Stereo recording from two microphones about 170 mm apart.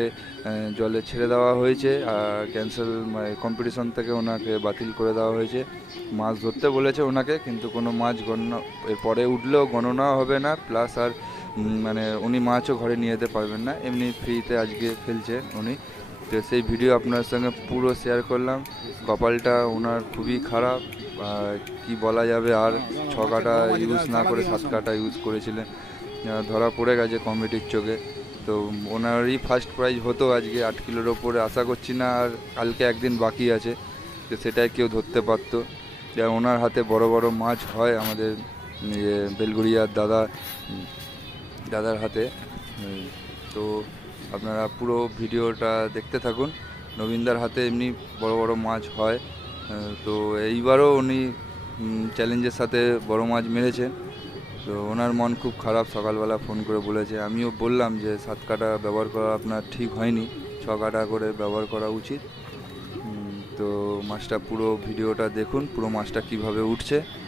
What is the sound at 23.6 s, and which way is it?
Speech, 90° right.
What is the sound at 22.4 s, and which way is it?
Speech, centre (ahead or behind).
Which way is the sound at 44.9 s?
Centre (ahead or behind).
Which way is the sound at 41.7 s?
Centre (ahead or behind).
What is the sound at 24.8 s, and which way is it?
Speech, centre (ahead or behind).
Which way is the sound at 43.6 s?
Centre (ahead or behind).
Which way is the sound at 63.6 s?
Centre (ahead or behind).